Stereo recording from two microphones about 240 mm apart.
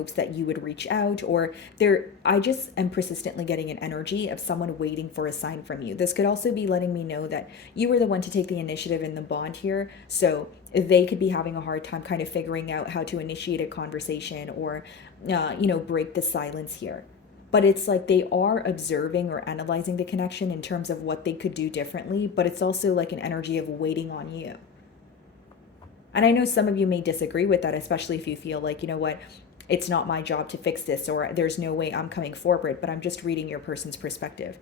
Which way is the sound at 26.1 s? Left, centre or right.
Left.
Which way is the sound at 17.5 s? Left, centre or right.
Left.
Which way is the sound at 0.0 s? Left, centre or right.
Left.